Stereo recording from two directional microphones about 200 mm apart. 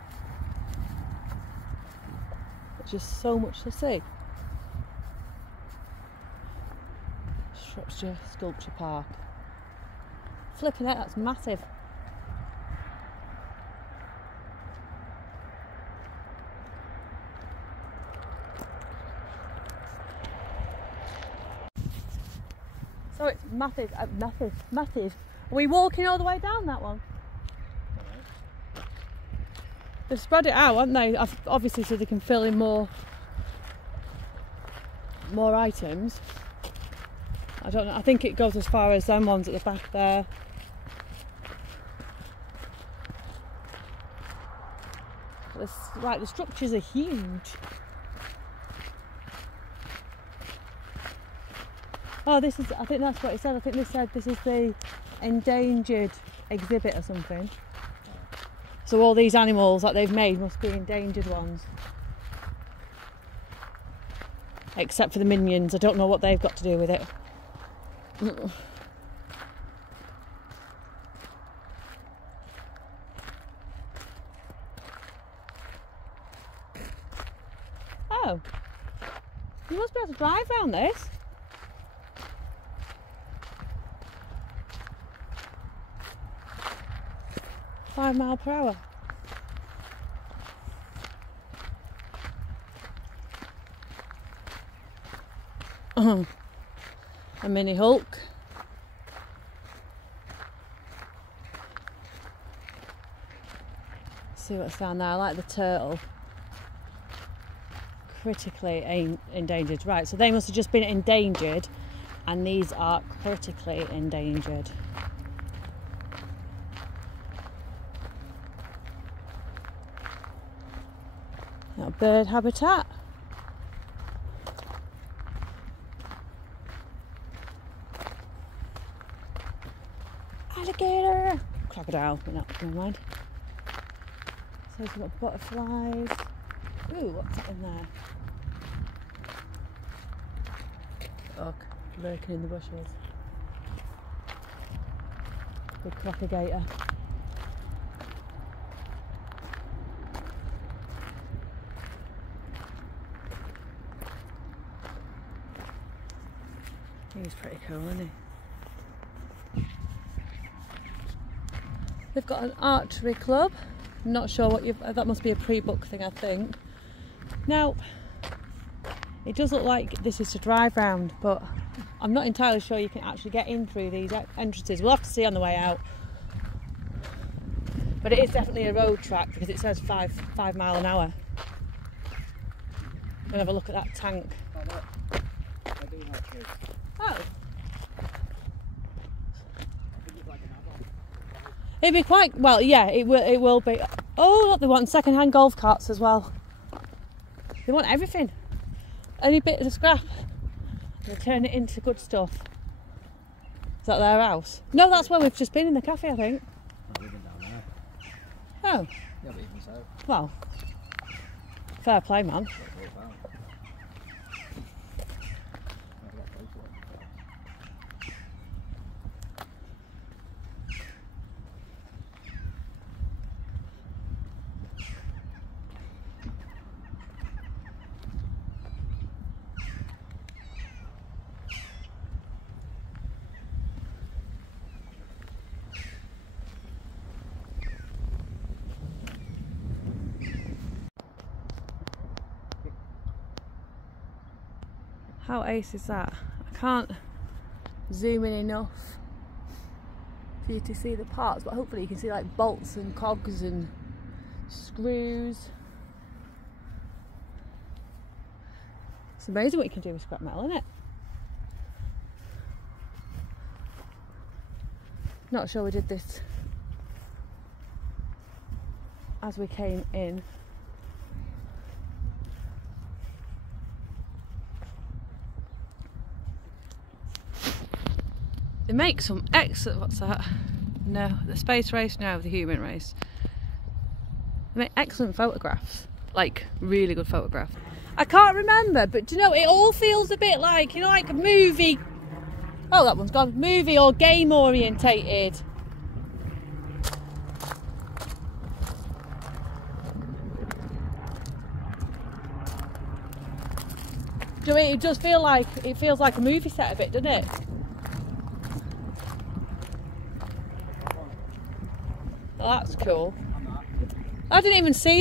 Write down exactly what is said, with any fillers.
There's just so much to see. Shropshire Sculpture Park. Flipping it, that's massive. So it's massive, uh, massive, massive. Are we walking all the way down that one? Right. They've spread it out, haven't they? Obviously, so they can fill in more, more items. I don't know. I think it goes as far as them ones at the back there. This, right, the structures are huge. Oh, this is, I think that's what it said. I think they said this is the endangered exhibit or something. So all these animals that they've made must be endangered ones. Except for the minions. I don't know what they've got to do with it. Oh. You must be able to drive around this. Five mile per hour. Uh-huh. A mini Hulk. Let's see what's down there. I like the turtle. Critically endangered. Right, so they must have just been endangered, and these are critically endangered. Bird habitat. Alligator. Crocodile, but not, never mind. So we've got butterflies. Ooh, what's that in there? Look, lurking in the bushes. Big crocodile. He's pretty cool, isn't he? They've got an archery club. I'm not sure what you've, that must be a pre-book thing, I think. Now, it does look like this is to drive round, but I'm not entirely sure you can actually get in through these entrances. We'll have to see on the way out. But it is definitely a road track because it says five five mile an hour. And have a look at that tank. Oh. It'd be quite, well, yeah, it will, it will be. Oh, look, they want second-hand golf carts as well. They want everything. Any bit of the scrap. They turn it into good stuff. Is that their house? No, that's where we've just been in the cafe, I think. Not even down there. Oh. Yeah, but even so. Well, fair play, man. How ace is that? I can't zoom in enough for you to see the parts, but hopefully you can see like bolts and cogs and screws. It's amazing what you can do with scrap metal, isn't it? Not sure we did this as we came in. They make some excellent, what's that? No, the space race, no, the human race. They make excellent photographs, like really good photographs. I can't remember, but do you know, it all feels a bit like, you know, like a movie. Oh, that one's gone. Movie or game orientated. Do you know, it does feel like, it feels like a movie set a bit, doesn't it? Oh, that's cool. I didn't even see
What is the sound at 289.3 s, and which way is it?
Speech, 40° left (ahead or behind).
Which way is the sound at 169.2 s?
35° left (ahead or behind).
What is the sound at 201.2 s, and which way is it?
Speech, 40° left (ahead or behind).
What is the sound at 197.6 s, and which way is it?
Speech, 45° left (ahead or behind).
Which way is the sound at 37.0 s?
5° left (ahead or behind).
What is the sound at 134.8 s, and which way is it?
Speech, 40° left (ahead or behind).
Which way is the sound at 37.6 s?
40° left (ahead or behind).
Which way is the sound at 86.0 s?
5° right (ahead or behind).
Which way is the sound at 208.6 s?
30° left (ahead or behind).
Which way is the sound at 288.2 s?
15° left (ahead or behind).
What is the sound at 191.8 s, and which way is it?
Speech, 30° left (ahead or behind).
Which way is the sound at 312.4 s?
30° left (ahead or behind).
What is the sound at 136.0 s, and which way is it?
Walk, centre (ahead or behind).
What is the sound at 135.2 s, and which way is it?
Speech, 45° left (ahead or behind).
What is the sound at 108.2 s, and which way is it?
Speech, 40° left (ahead or behind).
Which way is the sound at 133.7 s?
Centre (ahead or behind).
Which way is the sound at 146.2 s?
40° left (ahead or behind).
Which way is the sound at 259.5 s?
35° left (ahead or behind).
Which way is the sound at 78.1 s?
30° left (ahead or behind).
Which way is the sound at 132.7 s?
30° left (ahead or behind).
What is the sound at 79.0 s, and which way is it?
Walk, 5° left (ahead or behind).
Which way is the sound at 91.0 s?
5° right (ahead or behind).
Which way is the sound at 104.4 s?
30° left (ahead or behind).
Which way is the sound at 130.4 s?
30° left (ahead or behind).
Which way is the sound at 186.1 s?
15° right (ahead or behind).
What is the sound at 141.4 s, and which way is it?
Speech, 20° left (ahead or behind).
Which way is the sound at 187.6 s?
35° left (ahead or behind).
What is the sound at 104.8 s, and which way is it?
Speech, 25° left (ahead or behind).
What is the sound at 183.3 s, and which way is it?
Speech, 45° left (ahead or behind).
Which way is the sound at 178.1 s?
45° left (ahead or behind).